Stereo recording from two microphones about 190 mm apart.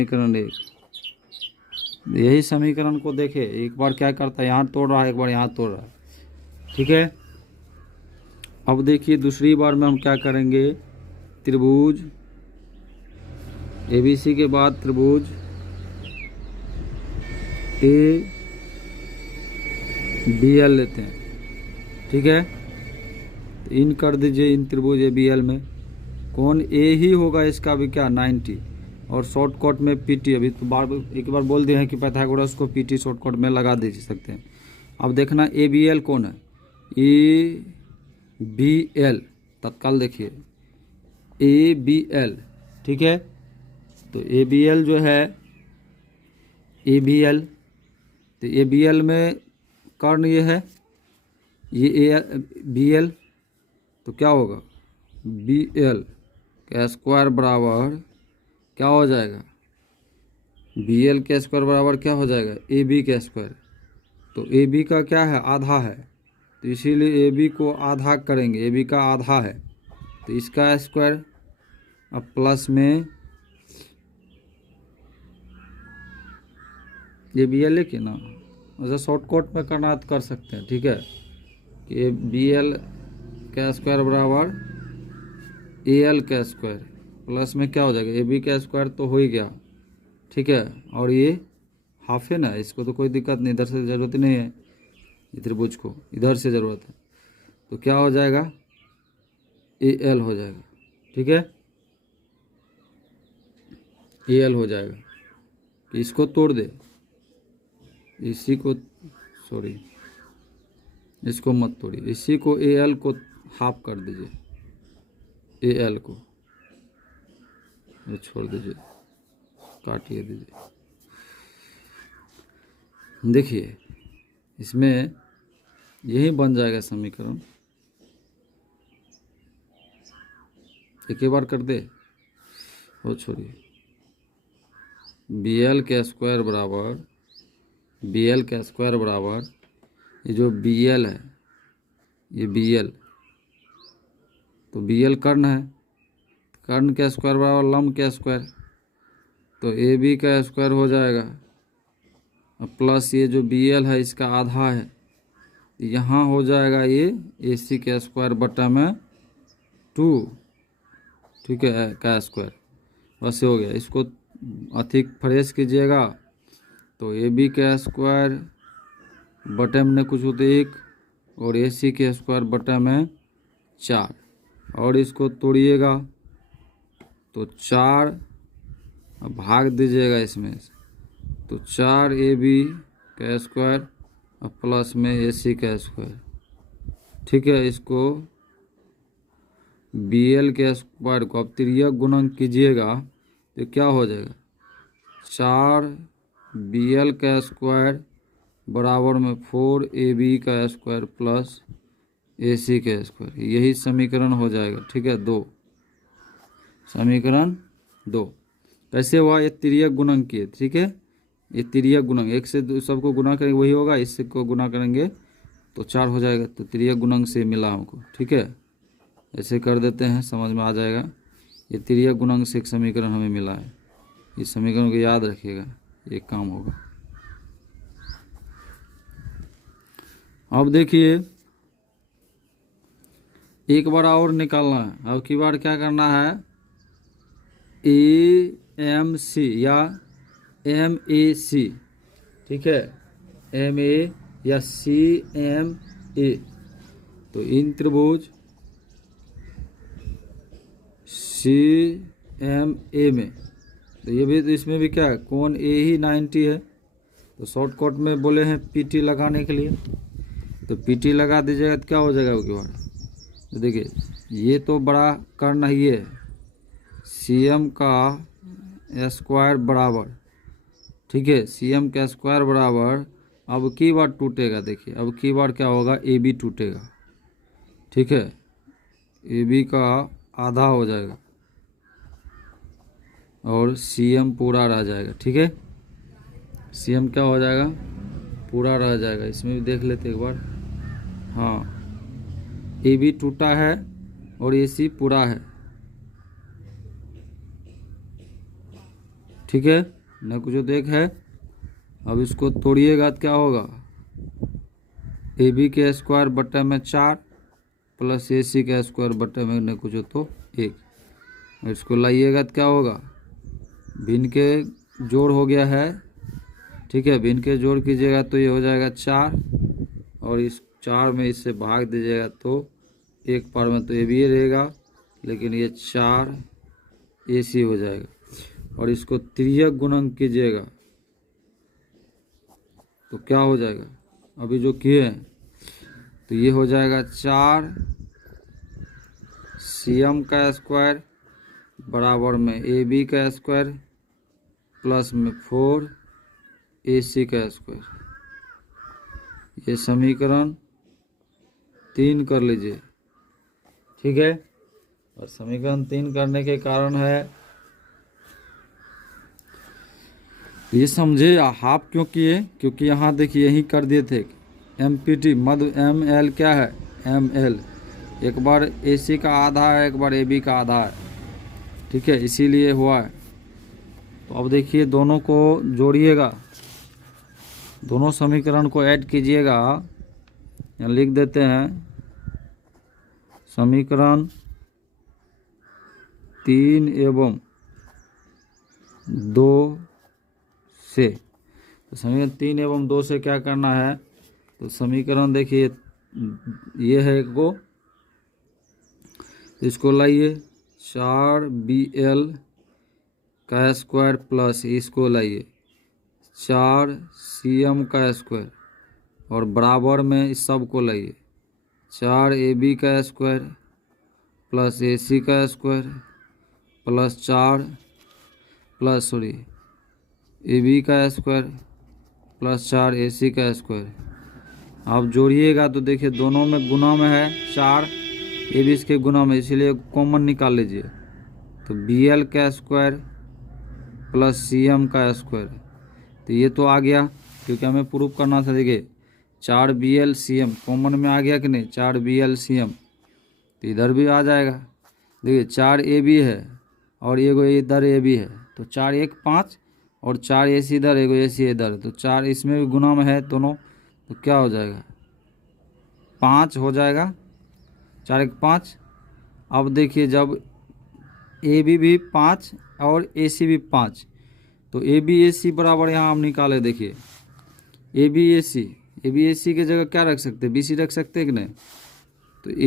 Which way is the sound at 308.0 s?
55° left (ahead or behind).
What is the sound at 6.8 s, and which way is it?
Speech, 45° left (ahead or behind).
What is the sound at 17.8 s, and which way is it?
Speech, 55° left (ahead or behind).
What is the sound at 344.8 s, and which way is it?
Speech, 50° left (ahead or behind).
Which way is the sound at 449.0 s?
50° left (ahead or behind).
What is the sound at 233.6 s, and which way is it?
Speech, 60° left (ahead or behind).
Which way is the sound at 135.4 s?
55° left (ahead or behind).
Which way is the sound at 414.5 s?
55° left (ahead or behind).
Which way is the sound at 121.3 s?
55° left (ahead or behind).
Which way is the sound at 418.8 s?
55° left (ahead or behind).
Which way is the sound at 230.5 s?
65° left (ahead or behind).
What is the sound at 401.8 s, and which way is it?
Speech, 55° left (ahead or behind).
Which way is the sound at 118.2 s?
55° left (ahead or behind).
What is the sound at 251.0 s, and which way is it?
Speech, 55° left (ahead or behind).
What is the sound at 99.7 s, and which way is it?
Speech, 50° left (ahead or behind).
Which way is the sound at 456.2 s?
50° left (ahead or behind).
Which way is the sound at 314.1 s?
60° left (ahead or behind).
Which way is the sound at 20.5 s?
55° left (ahead or behind).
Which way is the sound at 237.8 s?
60° left (ahead or behind).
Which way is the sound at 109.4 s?
55° left (ahead or behind).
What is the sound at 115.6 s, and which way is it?
Speech, 55° left (ahead or behind).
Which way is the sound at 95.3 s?
50° left (ahead or behind).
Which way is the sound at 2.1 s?
55° left (ahead or behind).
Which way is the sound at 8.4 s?
55° left (ahead or behind).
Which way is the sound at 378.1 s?
60° left (ahead or behind).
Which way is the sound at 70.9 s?
50° left (ahead or behind).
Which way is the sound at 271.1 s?
60° left (ahead or behind).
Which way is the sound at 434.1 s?
55° left (ahead or behind).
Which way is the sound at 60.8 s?
50° left (ahead or behind).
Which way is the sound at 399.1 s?
55° left (ahead or behind).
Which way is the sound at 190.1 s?
65° left (ahead or behind).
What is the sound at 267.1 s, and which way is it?
Speech, 55° left (ahead or behind).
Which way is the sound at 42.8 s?
40° left (ahead or behind).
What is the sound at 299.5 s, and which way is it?
Speech, 55° left (ahead or behind).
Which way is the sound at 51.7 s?
55° left (ahead or behind).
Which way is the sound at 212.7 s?
60° left (ahead or behind).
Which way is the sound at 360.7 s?
45° left (ahead or behind).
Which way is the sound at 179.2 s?
60° left (ahead or behind).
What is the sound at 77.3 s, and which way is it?
Speech, 55° left (ahead or behind).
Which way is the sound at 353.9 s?
45° left (ahead or behind).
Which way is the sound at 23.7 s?
60° left (ahead or behind).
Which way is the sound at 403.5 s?
55° left (ahead or behind).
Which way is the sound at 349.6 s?
50° left (ahead or behind).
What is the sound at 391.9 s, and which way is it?
Speech, 55° left (ahead or behind).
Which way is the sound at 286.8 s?
60° left (ahead or behind).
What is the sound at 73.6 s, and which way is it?
Cat, 50° left (ahead or behind).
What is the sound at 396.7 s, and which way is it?
Speech, 55° left (ahead or behind).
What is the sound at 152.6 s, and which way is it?
Speech, 55° left (ahead or behind).